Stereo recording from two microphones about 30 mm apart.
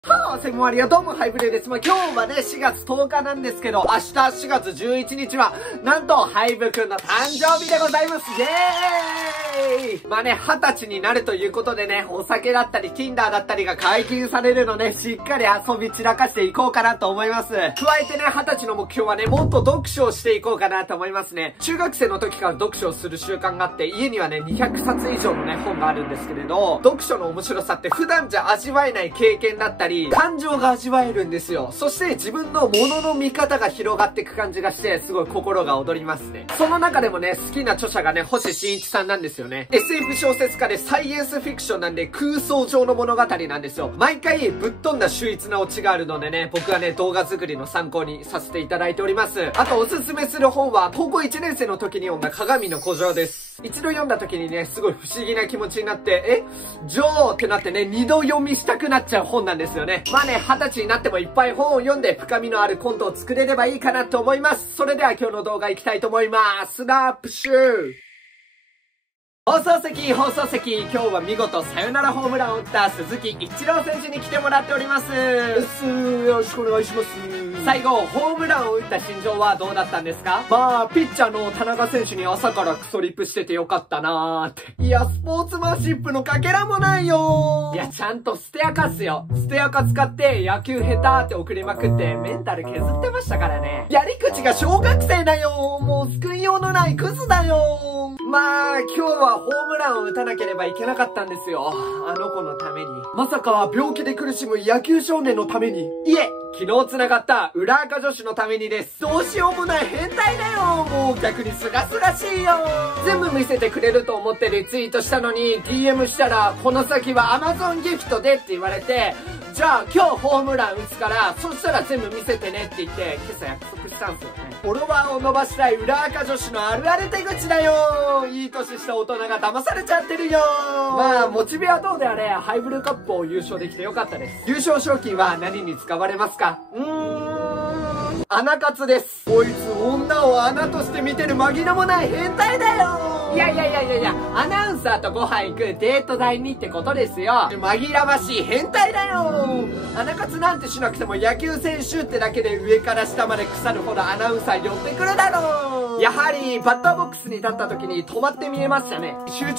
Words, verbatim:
はぁ、セムマリア、どうも、ハイブレイです。まあ、今日はね、しがつとおかなんですけど、明日しがつじゅういちにちは、なんと、ハイブくんの誕生日でございます。イェーイ！まあね、はたちになるということでね、お酒だったり、Tinder だったりが解禁されるので、しっかり遊び散らかしていこうかなと思います。加えてね、はたちの目標はね、もっと読書をしていこうかなと思いますね。中学生の時から読書をする習慣があって、家にはね、にひゃくさつ以上のね、本があるんですけれど、読書の面白さって普段じゃ味わえない経験だったり、感情が味わえるんですよ。そして自分の物の見方が広がっていく感じがして、すごい心が躍りますね。その中でもね、好きな著者がね、星新一さんなんですよね。エスエフ 小説家でサイエンスフィクションなんで空想上の物語なんですよ。毎回ぶっ飛んだ秀逸なオチがあるのでね、僕はね、動画作りの参考にさせていただいております。あとおすすめする本は、高校いちねん生の時に読んだ鏡の古城です。一度読んだ時にね、すごい不思議な気持ちになって、えジョーってなってね、二度読みしたくなっちゃう本なんですよね。まあね、二十歳になってもいっぱい本を読んで深みのあるコントを作れればいいかなと思います。それでは今日の動画行きたいと思います。スナップシュー放送席、放送席、今日は見事サヨナラホームランを打った鈴木一郎選手に来てもらっております。よろしくお願いします。最後、ホームランを打った心情はどうだったんですか？まあ、ピッチャーの田中選手に朝からクソリップしててよかったなーって。いや、スポーツマンシップのかけらもないよー。いや、ちゃんとステアカスよ。ステアカ使って野球下手って送りまくってメンタル削ってましたからね。やり口が小学生だよー。もう救いようのないクズだよー。まあ、今日はホームランを打たなければいけなかったんですよ。あの子のために。まさか病気で苦しむ野球少年のために。いえ、昨日繋がった裏垢女子のためにです。どうしようもない変態だよ。もう逆にすがすがしいよ。全部見せてくれると思ってリツイートしたのに ディーエム したら、この先は Amazon ギフトでって言われて、じゃあ今日ホームラン打つから、そしたら全部見せてねって言って、今朝約束したんですよね。フォロワーを伸ばしたい裏垢女子のあるある手口だよ。いい年した大人が騙されちゃってるよ。まあ、モチベはどうであれ、ハイブルカップを優勝できてよかったです。優勝賞金は何に使われますか？うーん、穴活です。こいつ女を穴として見てる紛れもない変態だよ。いやいやいやいやいや、アナウンサーとご飯行くデート代にってことですよ。紛らわしい変態だよ。穴活なんてしなくても野球選手ってだけで上から下まで腐るほどアナウンサー寄ってくるだろう。やはりバッターボックスに立った時に止まって見えましたね。集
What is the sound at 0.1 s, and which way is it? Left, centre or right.
Speech, right.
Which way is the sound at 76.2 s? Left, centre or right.
Right.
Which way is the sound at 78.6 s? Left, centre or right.
Right.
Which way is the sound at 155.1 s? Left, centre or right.
Centre.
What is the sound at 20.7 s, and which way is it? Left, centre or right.
Speech, right.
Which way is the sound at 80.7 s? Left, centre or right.
Centre.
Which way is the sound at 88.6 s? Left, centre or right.
Right.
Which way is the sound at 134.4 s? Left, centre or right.
Right.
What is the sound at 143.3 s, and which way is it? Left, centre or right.
Speech, right.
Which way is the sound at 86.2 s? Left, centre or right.
Right.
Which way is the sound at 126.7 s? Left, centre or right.
Right.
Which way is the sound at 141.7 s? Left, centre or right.
Right.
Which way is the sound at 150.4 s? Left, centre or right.
Right.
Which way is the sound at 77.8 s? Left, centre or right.
Right.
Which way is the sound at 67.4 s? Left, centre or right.
Right.